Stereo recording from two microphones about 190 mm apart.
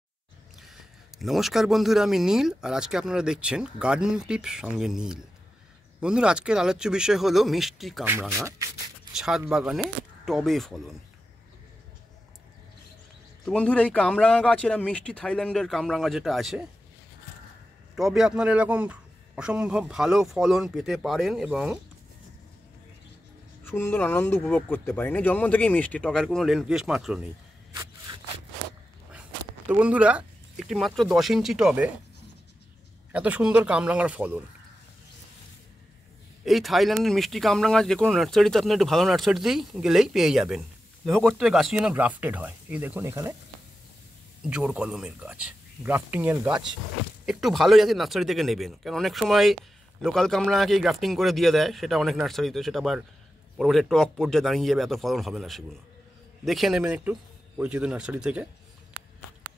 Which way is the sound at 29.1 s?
10° right (ahead or behind).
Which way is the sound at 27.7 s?
15° right (ahead or behind).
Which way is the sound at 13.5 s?
5° left (ahead or behind).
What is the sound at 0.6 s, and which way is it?
A man's voice, centre (ahead or behind).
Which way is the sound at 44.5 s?
5° right (ahead or behind).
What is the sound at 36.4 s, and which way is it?
Speech, centre (ahead or behind).